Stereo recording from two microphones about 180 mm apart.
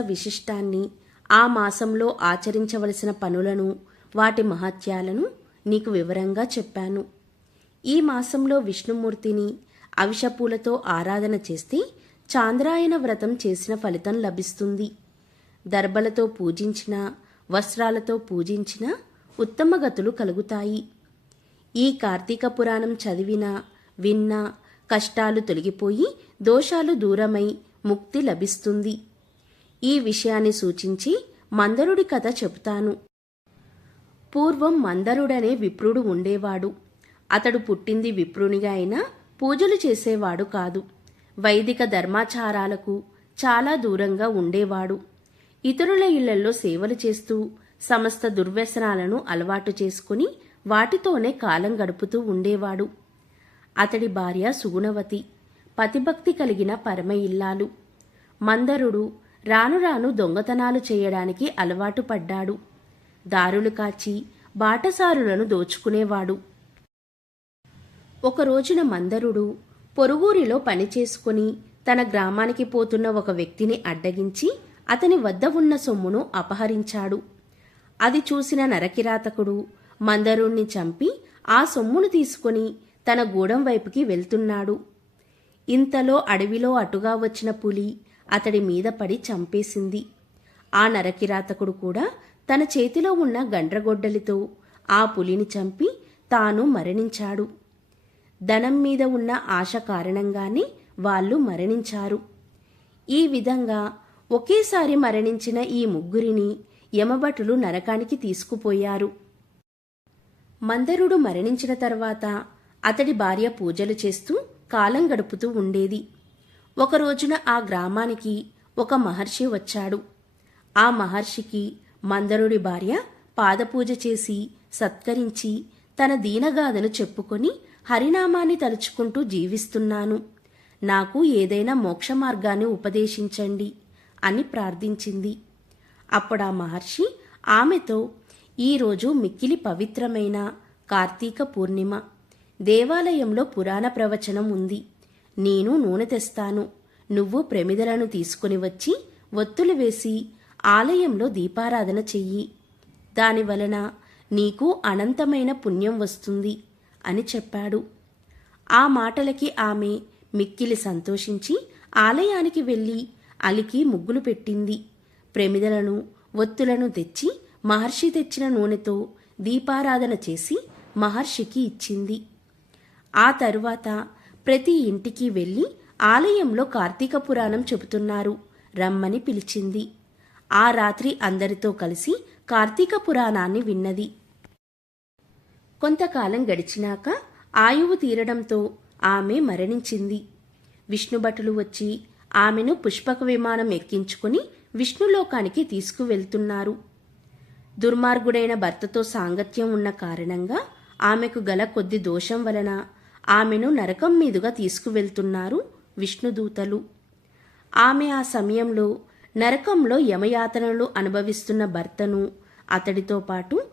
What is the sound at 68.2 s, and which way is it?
A woman's voice, centre (ahead or behind).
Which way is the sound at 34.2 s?
5° right (ahead or behind).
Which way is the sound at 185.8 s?
5° left (ahead or behind).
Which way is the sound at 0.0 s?
Centre (ahead or behind).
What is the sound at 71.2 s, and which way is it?
A woman's voice, centre (ahead or behind).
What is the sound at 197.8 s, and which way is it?
A woman's voice, centre (ahead or behind).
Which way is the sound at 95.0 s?
Centre (ahead or behind).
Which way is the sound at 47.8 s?
5° right (ahead or behind).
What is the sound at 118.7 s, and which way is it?
A woman's voice, centre (ahead or behind).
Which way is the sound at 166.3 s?
Centre (ahead or behind).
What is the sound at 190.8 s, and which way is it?
A woman's voice, centre (ahead or behind).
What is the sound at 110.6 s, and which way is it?
A woman's voice, centre (ahead or behind).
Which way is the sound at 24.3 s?
Centre (ahead or behind).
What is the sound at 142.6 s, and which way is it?
A woman's voice, centre (ahead or behind).